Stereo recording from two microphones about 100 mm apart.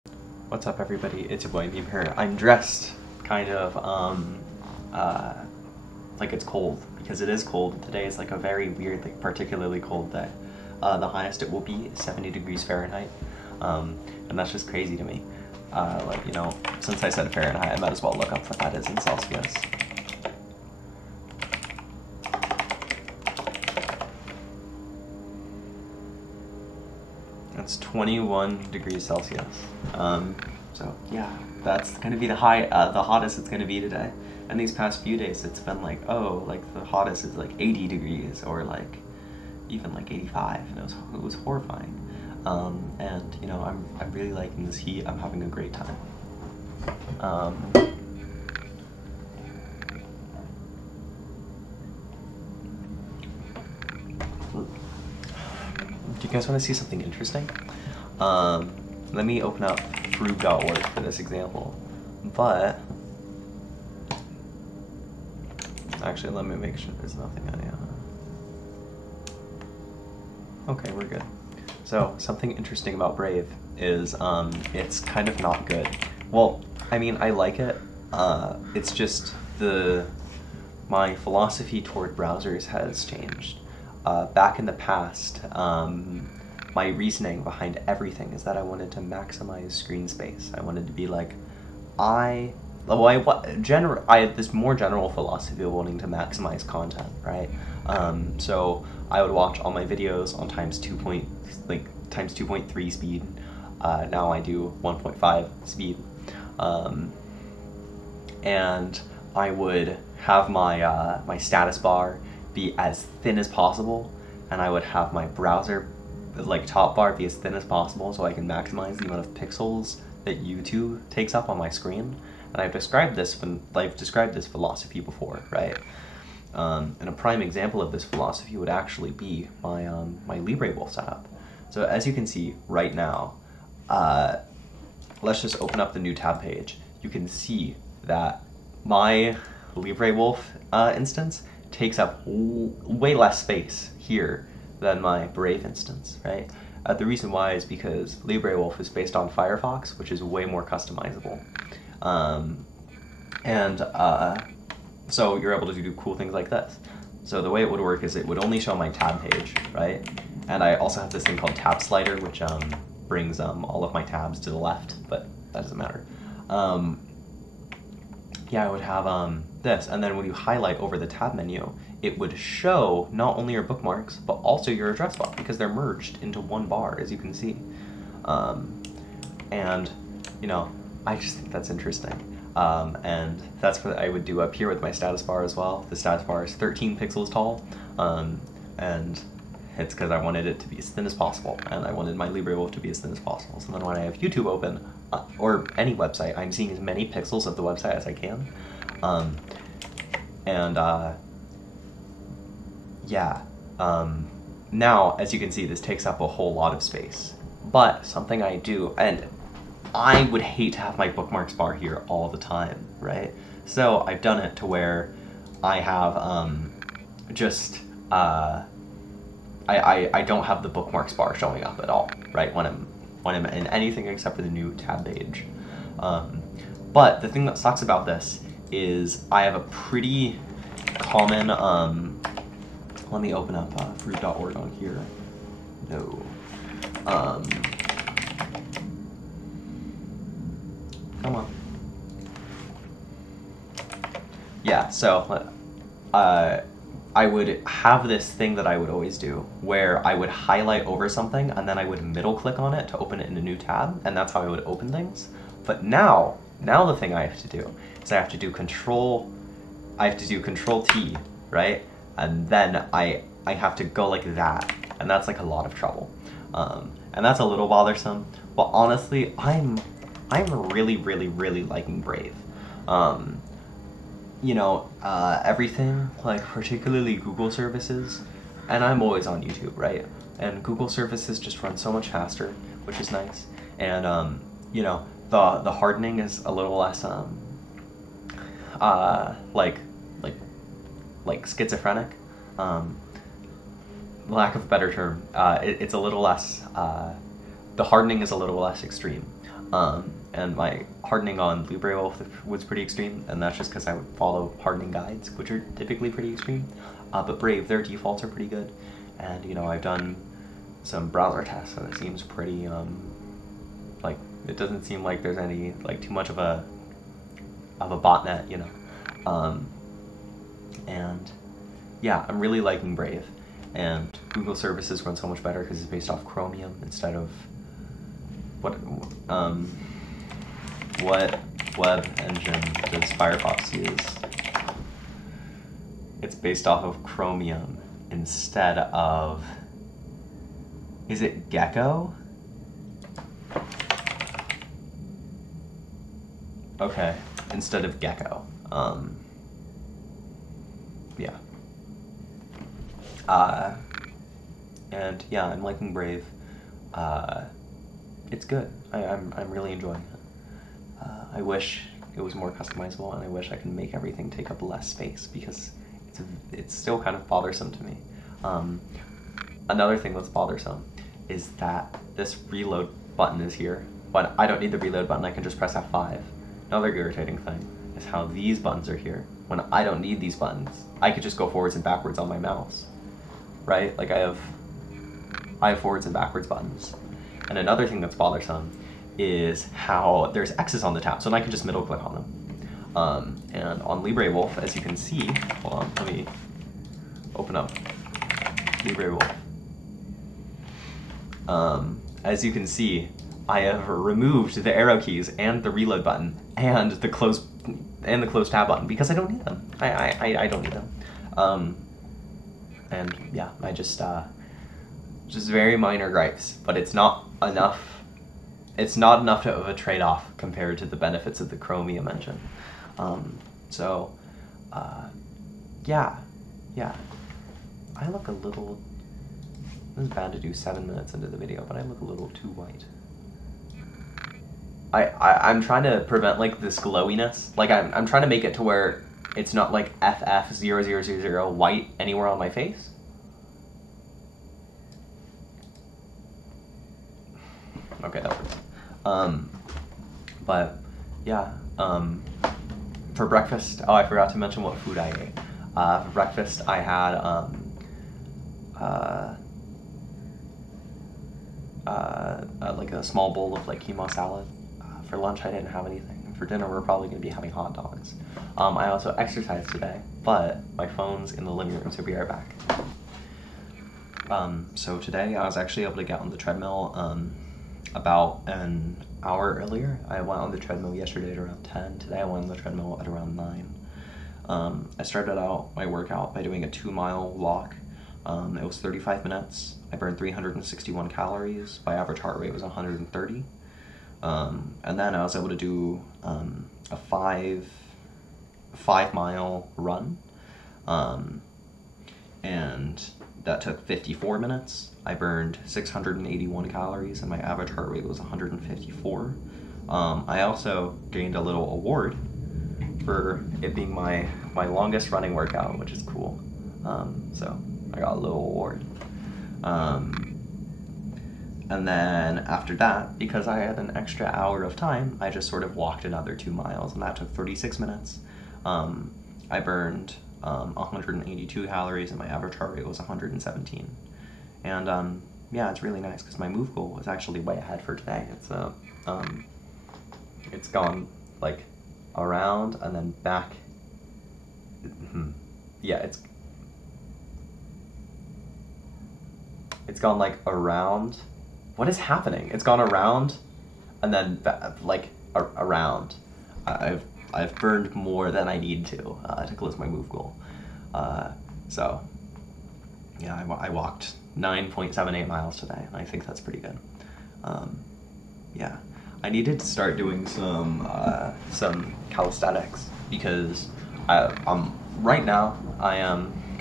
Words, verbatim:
What's up, everybody? It's your boy Neem here. I'm dressed kind of um uh like it's cold, because it is cold. Today is like a very weird, like particularly cold day. Uh, the highest it will be is seventy degrees Fahrenheit, um, and that's just crazy to me. Uh, like, you know, since I said Fahrenheit, I might as well look up what that is in Celsius. That's twenty-one degrees Celsius. Um, so yeah, that's gonna be the high, uh, the hottest it's gonna be today. And these past few days, it's been like, oh, like the hottest is like eighty degrees, or like even like eighty-five, and it was it was horrifying. Um, and you know, I'm I'm really liking this heat. I'm having a great time. Um, Do you guys want to see something interesting? Um, let me open up Froob dot org for this example, but actually let me make sure there's nothing I, uh... okay, we're good. So something interesting about Brave is um, it's kind of not good. Well, I mean, I like it. Uh, it's just the my philosophy toward browsers has changed. Uh, back in the past, um, my reasoning behind everything is that I wanted to maximize screen space. I wanted to be like, I, well, I, gener I had this more general philosophy of wanting to maximize content, right? Um, so I would watch all my videos on times two point, like times two point three speed. Uh, now I do one point five speed, um, and I would have my uh, my status bar be as thin as possible, and I would have my browser like top bar be as thin as possible so I can maximize the amount of pixels that YouTube takes up on my screen. And I've described this when I've described this philosophy before, right? Um, and a prime example of this philosophy would actually be my um, my LibreWolf setup. So as you can see right now, uh, let's just open up the new tab page. You can see that my LibreWolf uh, instance takes up w way less space here than my Brave instance, right? Uh, the reason why is because LibreWolf is based on Firefox, which is way more customizable. Um, and uh, so you're able to do cool things like this. So the way it would work is it would only show my tab page, right? And I also have this thing called Tab Slider, which um, brings um, all of my tabs to the left, but that doesn't matter. Um, yeah, I would have um, this, and then when you highlight over the tab menu, it would show not only your bookmarks, but also your address bar, because they're merged into one bar, as you can see. Um, and, you know, I just think that's interesting. Um, and that's what I would do up here with my status bar as well. The status bar is thirteen pixels tall, um, and it's because I wanted it to be as thin as possible, and I wanted my LibreWolf to be as thin as possible. So then when I have YouTube open, uh, or any website, I'm seeing as many pixels of the website as I can. Um, and uh, yeah, um, now as you can see, this takes up a whole lot of space. But something I do, and I would hate to have my bookmarks bar here all the time, right? So I've done it to where I have um, just, uh, I, I, I don't have the bookmarks bar showing up at all, right? When I'm, when I'm in anything except for the new tab page. Um, but the thing that sucks about this is I have a pretty common, um, let me open up uh, Froob dot org on here. No. Um, come on. Yeah, so uh, I would have this thing that I would always do where I would highlight over something and then I would middle click on it to open it in a new tab, and that's how I would open things. But now, now the thing I have to do is I have to do control, I have to do control T, right? And then I, I have to go like that, and that's like a lot of trouble. Um, and that's a little bothersome, but honestly, I'm, I'm really, really, really liking Brave. Um, you know, uh, everything, like particularly Google services, and I'm always on YouTube, right? And Google services just run so much faster, which is nice. And, um, you know, the, the hardening is a little less, um, uh, like, like, like schizophrenic. Um, lack of a better term, uh, it, it's a little less, uh, the hardening is a little less extreme. Um, and my hardening on Blueberry Wolf was pretty extreme, and that's just because I would follow hardening guides, which are typically pretty extreme. Uh, but Brave, their defaults are pretty good. And, you know, I've done some browser tests, and it seems pretty, um, like, it doesn't seem like there's any, like, too much of a, of a botnet, you know. Um, and, yeah, I'm really liking Brave. And Google Services run so much better because it's based off Chromium instead of what um what web engine does Firefox use? It's based off of Chromium instead of, is it Gecko? Okay, instead of Gecko. Um yeah. Uh, and yeah, I'm liking Brave. Uh, it's good. I, I'm I'm really enjoying it. Uh, I wish it was more customizable, and I wish I could make everything take up less space because it's it's still kind of bothersome to me. Um, another thing that's bothersome is that this reload button is here, but I don't need the reload button. I can just press F five. Another irritating thing is how these buttons are here when I don't need these buttons. I could just go forwards and backwards on my mouse. Right? Like I have, I have forwards and backwards buttons. And another thing that's bothersome is how there's X's on the tab, so then I can just middle click on them. Um, and on Libre Wolf, as you can see, hold on, let me open up Libre Wolf. Um, as you can see, I have removed the arrow keys and the reload button and the close and the close tab button because I don't need them. I I I don't need them. Um, And yeah, I just, uh, just very minor gripes, but it's not enough, it's not enough of a trade-off compared to the benefits of the Chromium engine. Um, so, uh, yeah, yeah, I look a little, this is bad to do seven minutes into the video, but I look a little too white. I, I, I'm trying to prevent, like, this glowiness, like, I'm, I'm trying to make it to where it's not like F F zero zero zero zero white anywhere on my face. Okay, that works. Um, but yeah, um, for breakfast, oh, I forgot to mention what food I ate. Uh, for breakfast, I had, um, uh, uh, uh, like a small bowl of like quinoa salad. Uh, for lunch, I didn't have anything. For dinner, we're probably going to be having hot dogs. Um, I also exercised today, but my phone's in the living room, so be right back. Um, so today, I was actually able to get on the treadmill um, about an hour earlier. I went on the treadmill yesterday at around ten. Today, I went on the treadmill at around nine. Um, I started out my workout by doing a two-mile walk. Um, it was thirty-five minutes. I burned three hundred sixty-one calories. My average heart rate was one hundred thirty. Um, and then I was able to do um, a five, five mile run, um, and that took fifty-four minutes. I burned six hundred eighty-one calories, and my average heart rate was one hundred fifty-four. Um, I also gained a little award for it being my, my longest running workout, which is cool. Um, so I got a little award. Um, And then after that, because I had an extra hour of time, I just sort of walked another two miles, and that took thirty-six minutes. Um, I burned um, one hundred eighty-two calories, and my average heart rate was one hundred seventeen. And um, yeah, it's really nice because my move goal was actually way ahead for today. It's uh, um, it's gone like around and then back. Yeah, it's it's gone like around. What is happening? It's gone around, and then like a around. I've I've burned more than I need to uh, to close my move goal. Uh, so yeah, I, I walked nine point seven eight miles today, and I think that's pretty good. Um, yeah, I needed to start doing some uh, some calisthenics because I um right now I am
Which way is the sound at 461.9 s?
5° right (ahead or behind).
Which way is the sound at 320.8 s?
Centre (ahead or behind).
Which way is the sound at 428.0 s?
10° right (ahead or behind).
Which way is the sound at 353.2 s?
10° right (ahead or behind).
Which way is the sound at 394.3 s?
5° left (ahead or behind).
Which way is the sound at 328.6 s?
10° right (ahead or behind).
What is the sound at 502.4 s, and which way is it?
Speech, 5° right (ahead or behind).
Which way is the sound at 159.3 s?
10° left (ahead or behind).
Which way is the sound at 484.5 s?
5° right (ahead or behind).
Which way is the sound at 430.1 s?
10° right (ahead or behind).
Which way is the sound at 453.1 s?
10° right (ahead or behind).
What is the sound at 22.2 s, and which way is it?
Computer keyboard, 20° left (ahead or behind).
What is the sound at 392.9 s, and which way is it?
Speech, 10° right (ahead or behind).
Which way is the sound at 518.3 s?
5° right (ahead or behind).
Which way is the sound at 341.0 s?
5° right (ahead or behind).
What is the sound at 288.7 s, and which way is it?
Speech, 10° right (ahead or behind).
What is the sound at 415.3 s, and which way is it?
Speech, 5° right (ahead or behind).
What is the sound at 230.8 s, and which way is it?
Typing, 10° left (ahead or behind).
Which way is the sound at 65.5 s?
Centre (ahead or behind).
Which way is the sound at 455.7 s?
5° right (ahead or behind).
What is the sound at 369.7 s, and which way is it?
Speech, 10° right (ahead or behind).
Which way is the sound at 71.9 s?
10° right (ahead or behind).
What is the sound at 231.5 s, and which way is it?
Speech, 5° right (ahead or behind).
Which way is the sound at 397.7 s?
10° left (ahead or behind).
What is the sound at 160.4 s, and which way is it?
Speech, centre (ahead or behind).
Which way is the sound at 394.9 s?
10° right (ahead or behind).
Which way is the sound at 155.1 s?
5° right (ahead or behind).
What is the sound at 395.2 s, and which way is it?
Speech, 15° left (ahead or behind).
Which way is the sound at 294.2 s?
10° right (ahead or behind).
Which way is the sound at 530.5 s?
5° right (ahead or behind).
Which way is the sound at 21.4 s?
10° left (ahead or behind).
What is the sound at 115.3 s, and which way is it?
Speech, 10° right (ahead or behind).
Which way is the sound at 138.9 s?
10° right (ahead or behind).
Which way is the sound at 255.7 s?
10° right (ahead or behind).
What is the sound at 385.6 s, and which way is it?
Speech, 20° right (ahead or behind).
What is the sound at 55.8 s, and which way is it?
Speech, centre (ahead or behind).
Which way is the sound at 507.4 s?
5° right (ahead or behind).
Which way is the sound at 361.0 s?
5° right (ahead or behind).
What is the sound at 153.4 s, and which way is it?
Speech, 5° right (ahead or behind).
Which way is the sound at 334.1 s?
10° left (ahead or behind).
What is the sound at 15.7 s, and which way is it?
Speech, centre (ahead or behind).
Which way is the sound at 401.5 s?
5° right (ahead or behind).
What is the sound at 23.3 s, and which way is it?
Computer keyboard, 15° left (ahead or behind).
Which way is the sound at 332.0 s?
10° left (ahead or behind).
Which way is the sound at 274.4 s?
5° right (ahead or behind).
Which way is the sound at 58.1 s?
5° right (ahead or behind).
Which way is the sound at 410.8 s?
5° right (ahead or behind).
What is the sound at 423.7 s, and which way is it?
Speech, 5° right (ahead or behind).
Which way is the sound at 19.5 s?
5° left (ahead or behind).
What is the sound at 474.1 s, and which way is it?
Speech, 5° right (ahead or behind).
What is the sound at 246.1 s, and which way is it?
Speech, 10° right (ahead or behind).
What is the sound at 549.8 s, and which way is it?
Speech, 15° right (ahead or behind).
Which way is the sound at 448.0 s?
10° right (ahead or behind).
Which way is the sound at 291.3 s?
10° right (ahead or behind).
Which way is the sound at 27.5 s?
5° right (ahead or behind).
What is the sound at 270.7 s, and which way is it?
Speech, 5° right (ahead or behind).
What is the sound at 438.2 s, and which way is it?
Speech, 15° right (ahead or behind).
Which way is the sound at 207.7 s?
10° right (ahead or behind).